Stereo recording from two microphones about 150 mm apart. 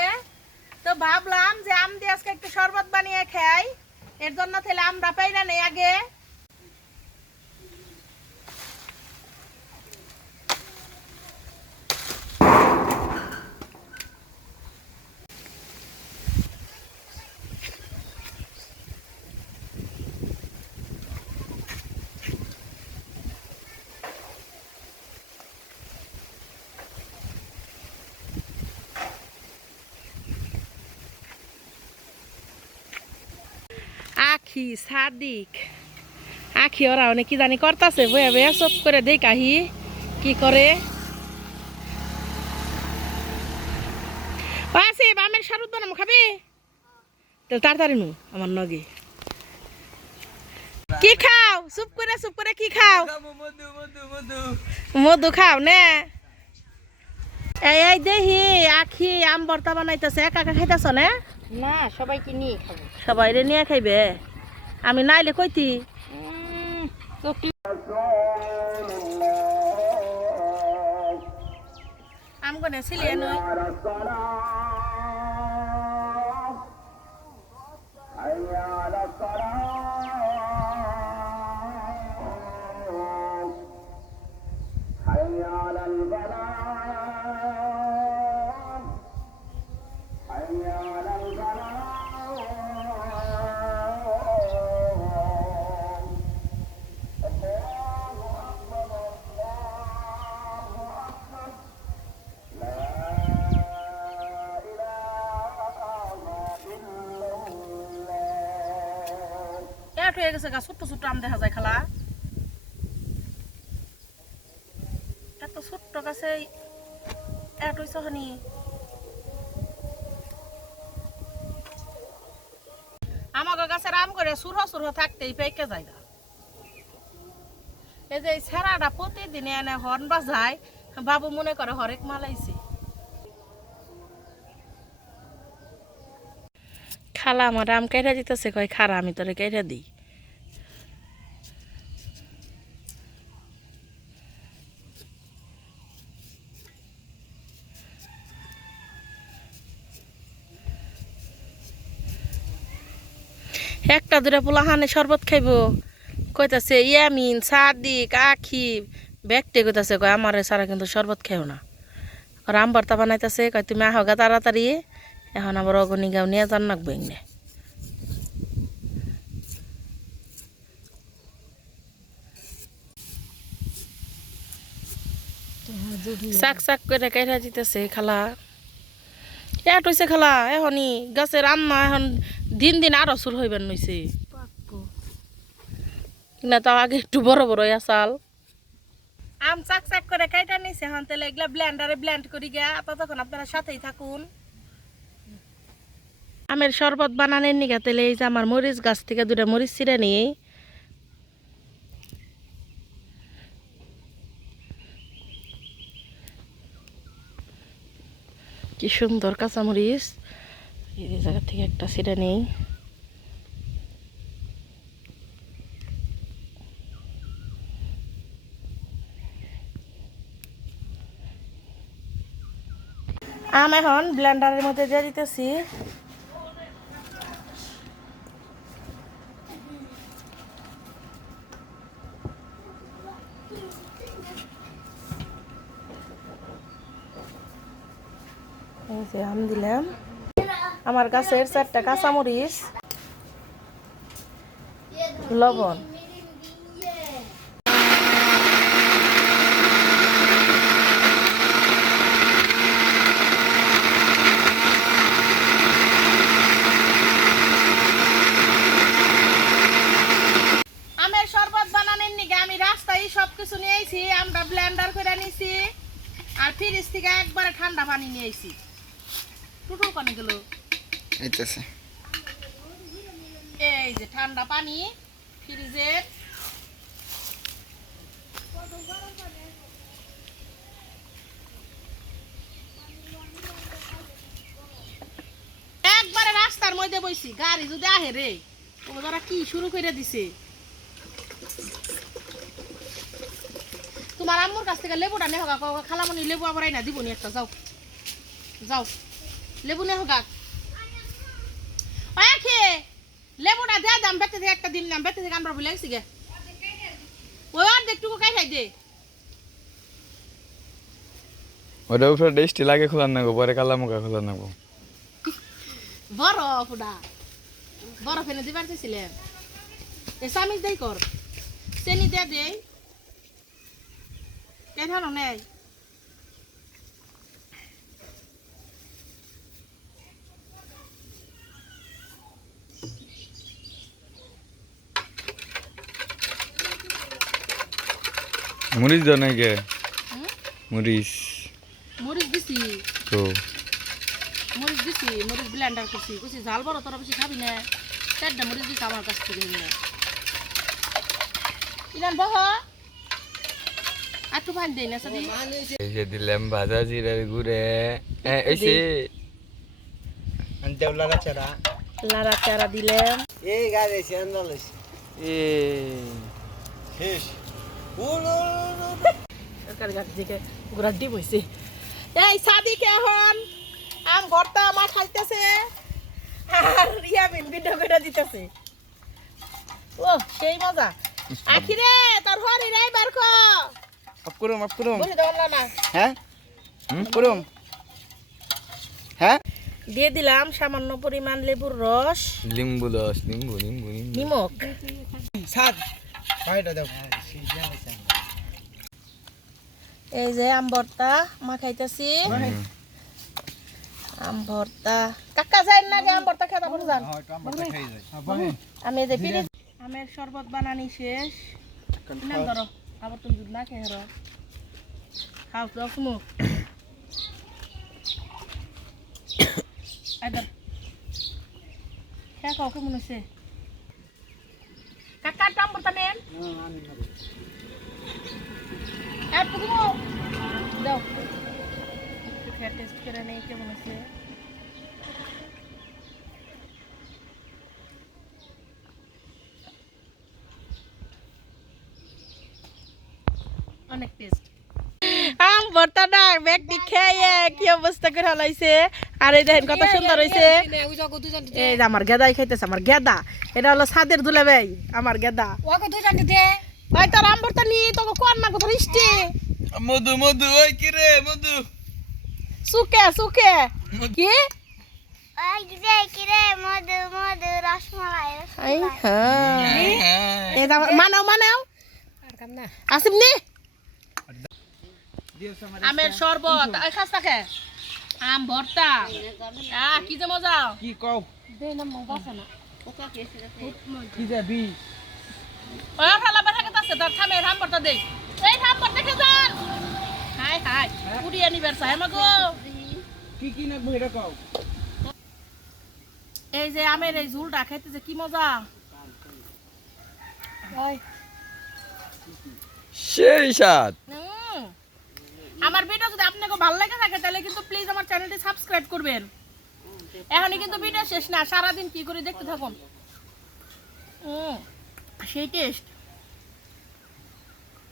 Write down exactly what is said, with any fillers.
তো ভাবলাম যে আম দিয়ে আজকে একটু শরবত বানিয়ে খাই, এর জন্য তাহলে আমরা পাইরা নেই আগে। আখি সাদিক আখি ওরা অনেক কি জানি করতেছে, বয়ে বয়ে চপ করে দেই কাহি কি করে। আছে বামের শরবত বানাবো, খাবি? তাহলে তাড়াতাড়ি নু আমার নগে কি খাও? চুপ করে চুপ করে কি খাও? মধু খাও নে। এই দেখি আখি আম ভর্তা বানাইতেছে, একা একা খাইতেছ না? না, সবাইকে নিয়ে খাবো। সবাই নিয়ে খাইবে? আমি নাইলে কইতি আম গনে ছিলিয়ে নই। হয়ে গেছে গা, ছোট্ট ছোট্ট আম দেখা যায় খালা। এত ছোট্ট গাছে এত হয়নি। আমাকে গাছের আম করে সুরহ সুরহ থাকতেই পেকে যায় গা। এই যে ছেড়াটা প্রতিদিন এনে হর্ন বাজায়, বাবু মনে করে হরেক মালাইছি। খালা আমার আম কেটে দিতেছে, কয় খারা আমি তোরে কেটে দিই। একটা দুটা পোলা হানে শরবত খাইব কইতাছে ইয়ামিন সাদিক আখি ব্যাগটে কইতাছে, কয় আমার সারা কিন্তু শরবত খাইও না। আর আম ভর্তা বানাইতেছে, কয় তুমি আহগা তাড়াতাড়ি, এখন আবার অগনি গাও নিয়ে যান নাকবো এনে। চাক চাক করে কেটে দিতেছে খালা। এট হইছে খালা, এখনই গাছের আম না, এখন দিন দিন আরো সুর হইবার নইছে না, তাও আগে একটু বড় বড় আসাল আম চাক চাক করে কেটে নিছে। এখন তাহলে এগুলা ব্লেন্ডারে ব্লেন্ড করি গা। ততক্ষণ আপনারা সাথেই থাকুন। আমের শরবত বানানোর নিগা তাহলে এই যে আমার মরিচ গাছ থেকে দুটা মরিচ ছিঁড়ে নিই। কি সুন্দর কাঁচামরিচ, এই জায়গা থেকে একটা ছিঁড়ে নেই। আম এখন ব্লেন্ডারের মধ্যে দিয়ে দিতেছি। এই যে আম দিলাম, আমার গাছের চারটা কাঁচামরিচ, লবণ, আমের শরবত বানানোর নিগে আমি রাস্তায় সবকিছু নিয়েছি। আমরা ব্লেন্ডার করে নিছি আর ফ্রিজ থেকে একবারে ঠান্ডা পানি নিয়েছি। টুটুল পানি গেল এই যে ঠান্ডা পানি। ফ্রিজের একবারে রাস্তার মধ্যে বইছি, গাড়ি যদি আহে রে ওরা কি শুরু করে দিছে। তোমার আম্মুর কাছ থেকে লেবুটা নে হোক, খালামনি লেবু আবার আইনা দিবনি একটা, যাও যাও লেবু নে হোক। লেবুটা দেয়া দাম বেতে থেকে একটা দিন নাম বেতে থেকে আমরা ভুলে গেছি গে, ওই অর্ধেকটুকু খাই খাই দে। ওটা উপরে টেস্টি লাগে, খোলার না গো, পরে কালা মুখা খোলার না গো। বরফ ওটা বরফ এনে দিবার চাইছিলেন, এ চামিচ দেই কর, চেনি দিয়ে দেই কেন নেই। মরিচ দাও নাই কে? মরিচ মরিচ দিছি তো, মরিচ দিছি, মরিচ ব্লেন্ডার করছি, কইছি ঝাল বড় তোরা বেশি খাবি না, চারটা মরিচ দিছি আমার কাছ থেকে নিয়ে। ইলান বহ আটু ভান দেই না সাদি, এই যে দিলাম ভাজা জিরার গুড়ে, এই যে আনতে লারা চারা লারা চারা দিলাম, এই গাড়ি এসে আনলাস এই শেষ গুড়াডি বইছে। এই সাদিকে এখন আম ভর্তা আমার খাইতেছে আর ইয়ামিন ভিডিও করে দিতেছে। ও সেই মজা। আখিরে তোর হরি রে বার ক মাফ করুম মাফ করুম বলি দাও না। হ্যাঁ হুম করুম। হ্যাঁ দিয়ে দিলাম সামান্য পরিমাণ লেবুর রস, লিম্বু রস, লিম্বু লিম্বু নিমক, স্বাদ কয়টা দাও। এই যে আম ভর্তা মাখাইতেছি, আম ভর্তা কাকা যায় না, আম ভর্তা খেতে পারো যান। আমি যে ফ্রিজ আমের শরবত বানানি শেষ, নাম ধরো আবার তুমি দুধ না খেয়ে রো খাও দাও সুমু। আইদার খেয়ে খাও কেমন হয়েছে কাকা? আম ভর্তা নেন দাও টেস্ট করে নেই কেমন আছে। অনেক টেস্ট। আম ভর্তাটা ব্যক্তি খেয়ে কি অবস্থা করে হালাইছে, আর এই দেখেন কত সুন্দর হয়েছে। এই যে আমার গেদাই খাইতেছে, আমার গেদা, এটা হলো সাদের দুলে ভাই আমার গেদা। ভাই তোর আম ভর্তা নি তোকে কোন না কোথাও ইষ্টি মধু মধু ওই কি রে মধু সুকে সুকে কি ওই যে কি রে মধু মধু রসমালাই রসমালাই। হ্যাঁ এটা মানাও মানাও আর কাম না আসিম নি আমের শরবত এই খাস থাকে আম ভর্তা আ কি যে মজা কি কও দে না মজা আছে না ওকা কেসে কি যাবি ওই ফালা বাসা কত আছে তোর থামে আম ভর্তা দেই এই আম ভর্তা খে যান হাই হাই পুরি আনিবার চাই মাগো কি কি না ভইরা কও। এই যে আমের এই ঝুলটা খাইতেছে কি মজা ওই সেই স্বাদ। আমার ভিডিও যদি আপনাকে ভালো লাগে থাকে তাহলে কিন্তু প্লিজ আমার চ্যানেলটি সাবস্ক্রাইব করবেন। এখনই কিন্তু ভিডিও শেষ না, সারা দিন কি করে দেখতে থাকুন। হুম সেই টেস্ট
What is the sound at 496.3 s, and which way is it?
A woman's voice, 15° right (ahead or behind).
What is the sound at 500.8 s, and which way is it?
Speech, 40° right (ahead or behind).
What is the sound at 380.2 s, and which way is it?
Speech, 35° left (ahead or behind).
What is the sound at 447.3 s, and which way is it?
A woman's voice, 10° left (ahead or behind).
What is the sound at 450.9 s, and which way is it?
Speech, 90° left.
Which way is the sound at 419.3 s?
30° left (ahead or behind).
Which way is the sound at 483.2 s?
90° left.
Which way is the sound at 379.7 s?
40° left (ahead or behind).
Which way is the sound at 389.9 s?
15° right (ahead or behind).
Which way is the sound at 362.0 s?
15° right (ahead or behind).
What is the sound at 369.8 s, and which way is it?
Speech, 20° left (ahead or behind).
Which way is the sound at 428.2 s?
90° left.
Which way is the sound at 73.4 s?
10° right (ahead or behind).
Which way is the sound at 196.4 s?
15° left (ahead or behind).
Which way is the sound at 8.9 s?
40° right (ahead or behind).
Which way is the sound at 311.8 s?
20° left (ahead or behind).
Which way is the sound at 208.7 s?
15° left (ahead or behind).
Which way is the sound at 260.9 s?
25° left (ahead or behind).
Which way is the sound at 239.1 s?
20° left (ahead or behind).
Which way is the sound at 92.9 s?
10° right (ahead or behind).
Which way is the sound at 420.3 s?
35° left (ahead or behind).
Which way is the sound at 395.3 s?
90° left.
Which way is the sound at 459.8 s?
45° left (ahead or behind).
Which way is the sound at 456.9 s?
10° left (ahead or behind).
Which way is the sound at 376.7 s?
65° left (ahead or behind).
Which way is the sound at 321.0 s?
75° left (ahead or behind).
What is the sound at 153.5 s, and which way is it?
Speech, centre (ahead or behind).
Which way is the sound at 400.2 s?
20° right (ahead or behind).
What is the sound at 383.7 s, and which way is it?
Chicken, 15° left (ahead or behind).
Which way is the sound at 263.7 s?
Centre (ahead or behind).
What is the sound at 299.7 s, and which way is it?
Speech, 10° left (ahead or behind).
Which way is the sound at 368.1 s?
80° left.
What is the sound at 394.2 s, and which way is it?
Speech, 10° right (ahead or behind).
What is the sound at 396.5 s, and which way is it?
Stir, 90° left.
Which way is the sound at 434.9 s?
60° right (ahead or behind).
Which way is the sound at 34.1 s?
5° right (ahead or behind).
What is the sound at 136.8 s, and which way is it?
Speech, 5° left (ahead or behind).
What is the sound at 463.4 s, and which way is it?
Speech, 30° left (ahead or behind).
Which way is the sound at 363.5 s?
75° left (ahead or behind).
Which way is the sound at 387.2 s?
Centre (ahead or behind).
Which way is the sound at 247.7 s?
5° left (ahead or behind).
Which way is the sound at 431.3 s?
30° right (ahead or behind).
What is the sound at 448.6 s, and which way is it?
Child singing, 10° left (ahead or behind).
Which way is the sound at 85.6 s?
15° right (ahead or behind).